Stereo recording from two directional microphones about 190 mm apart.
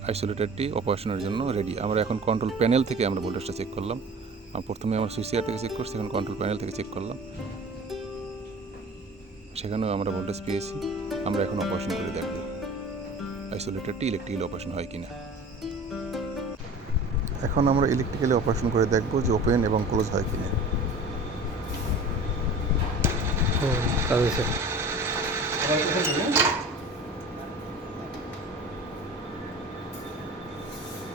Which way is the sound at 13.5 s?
35° right (ahead or behind).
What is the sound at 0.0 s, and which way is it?
Speech, 35° right (ahead or behind).